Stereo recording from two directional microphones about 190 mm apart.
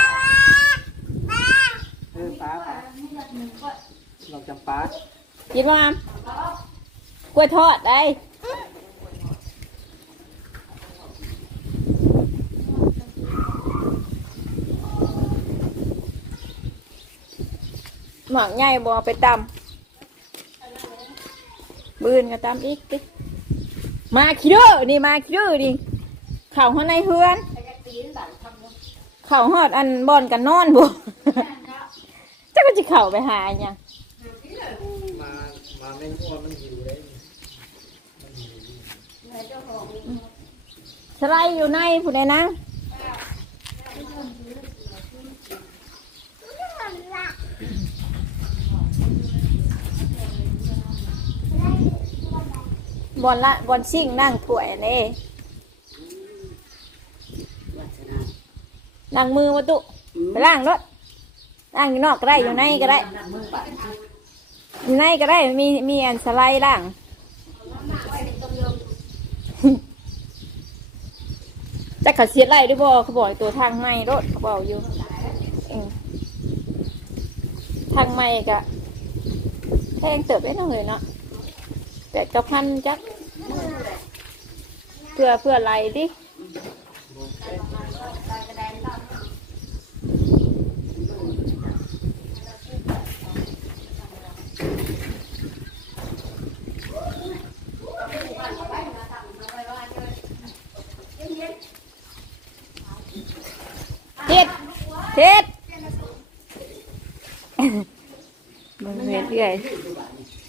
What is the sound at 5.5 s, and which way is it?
Speech, 25° right (ahead or behind).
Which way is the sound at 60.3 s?
10° right (ahead or behind).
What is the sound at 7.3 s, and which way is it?
Speech, 25° right (ahead or behind).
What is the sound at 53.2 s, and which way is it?
Speech, 15° right (ahead or behind).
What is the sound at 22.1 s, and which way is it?
A woman's voice, 15° right (ahead or behind).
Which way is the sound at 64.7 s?
10° right (ahead or behind).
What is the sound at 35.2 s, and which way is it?
Bird, 55° left (ahead or behind).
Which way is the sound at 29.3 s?
20° right (ahead or behind).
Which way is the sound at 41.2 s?
25° right (ahead or behind).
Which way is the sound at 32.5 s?
15° right (ahead or behind).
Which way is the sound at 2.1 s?
10° left (ahead or behind).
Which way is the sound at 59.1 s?
25° right (ahead or behind).